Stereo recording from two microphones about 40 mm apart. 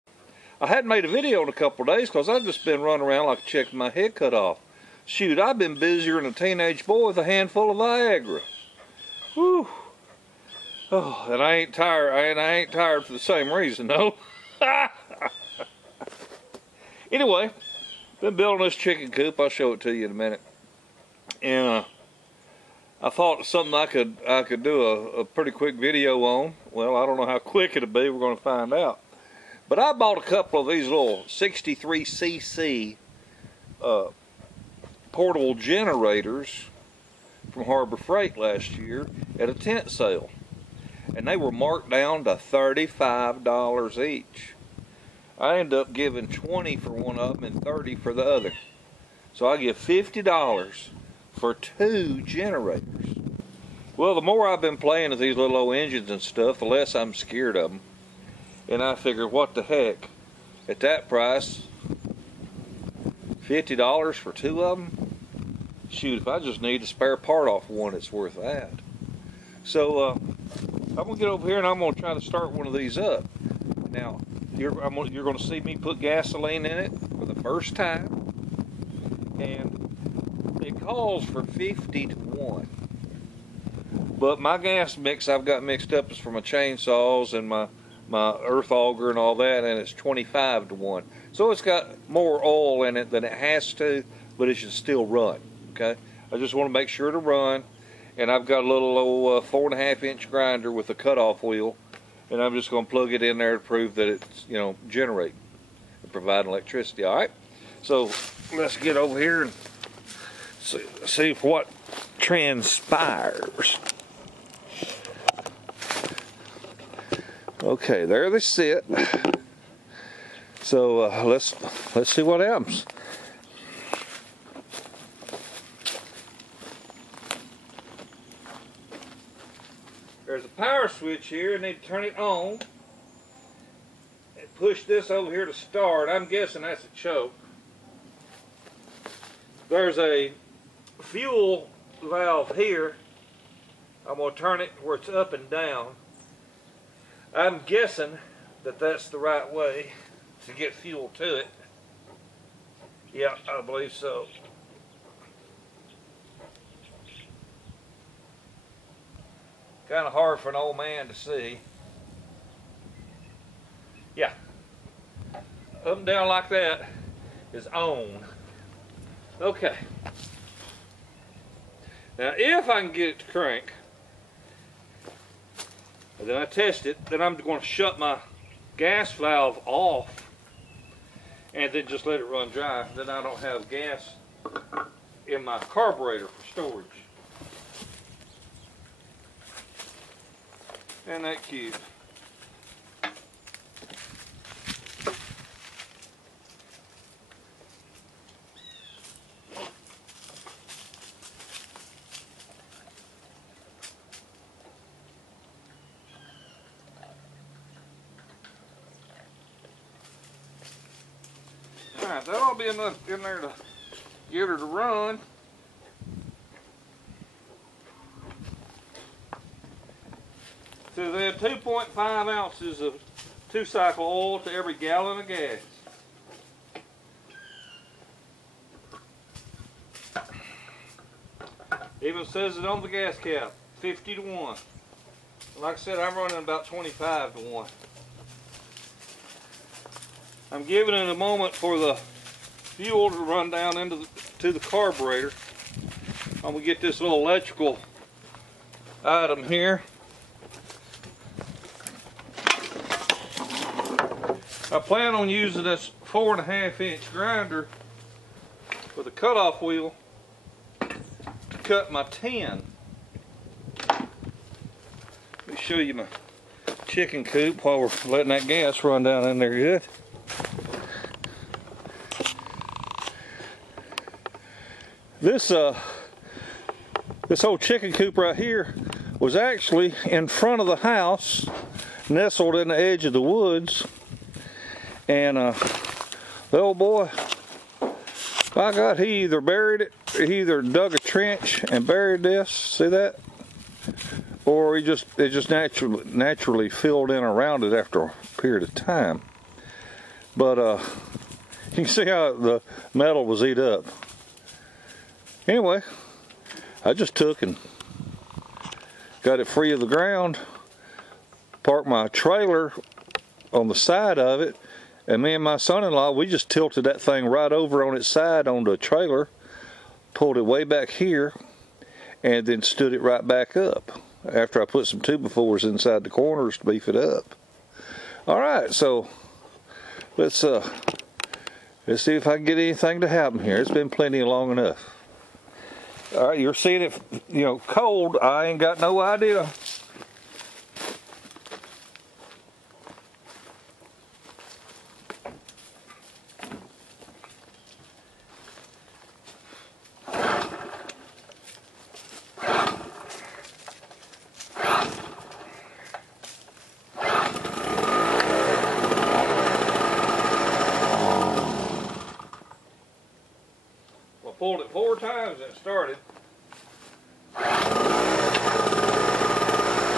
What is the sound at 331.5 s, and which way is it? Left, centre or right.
Speech, left.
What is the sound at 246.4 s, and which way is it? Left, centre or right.
Speech, left.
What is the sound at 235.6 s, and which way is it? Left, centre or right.
Speech, left.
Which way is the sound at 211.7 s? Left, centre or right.
Left.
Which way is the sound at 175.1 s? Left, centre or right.
Left.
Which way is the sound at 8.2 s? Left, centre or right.
Left.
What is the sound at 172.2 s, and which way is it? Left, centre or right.
Speech, left.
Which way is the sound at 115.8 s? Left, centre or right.
Left.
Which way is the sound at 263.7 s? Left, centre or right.
Left.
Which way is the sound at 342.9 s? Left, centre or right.
Left.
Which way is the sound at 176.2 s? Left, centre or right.
Left.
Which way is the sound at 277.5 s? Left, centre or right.
Left.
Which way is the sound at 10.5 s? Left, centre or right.
Left.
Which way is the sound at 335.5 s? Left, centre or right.
Left.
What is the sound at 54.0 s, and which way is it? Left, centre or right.
Speech, left.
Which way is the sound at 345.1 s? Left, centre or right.
Left.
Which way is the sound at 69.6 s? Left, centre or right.
Left.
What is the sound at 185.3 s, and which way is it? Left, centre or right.
Speech, left.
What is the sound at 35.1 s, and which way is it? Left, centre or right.
A man's voice, left.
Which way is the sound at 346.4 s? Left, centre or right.
Left.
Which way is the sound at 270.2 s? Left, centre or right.
Left.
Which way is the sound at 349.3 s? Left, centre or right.
Left.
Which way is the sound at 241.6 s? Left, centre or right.
Left.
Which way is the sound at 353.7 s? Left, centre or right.
Centre.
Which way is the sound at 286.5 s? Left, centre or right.
Left.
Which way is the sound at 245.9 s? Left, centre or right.
Left.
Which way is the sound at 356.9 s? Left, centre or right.
Left.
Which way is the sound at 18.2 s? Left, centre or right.
Left.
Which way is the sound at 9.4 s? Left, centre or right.
Left.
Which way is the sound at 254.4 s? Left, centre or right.
Centre.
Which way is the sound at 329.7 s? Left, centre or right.
Left.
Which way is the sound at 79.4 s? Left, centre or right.
Left.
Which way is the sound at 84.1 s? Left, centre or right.
Left.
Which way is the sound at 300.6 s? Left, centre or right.
Left.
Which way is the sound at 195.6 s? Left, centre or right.
Centre.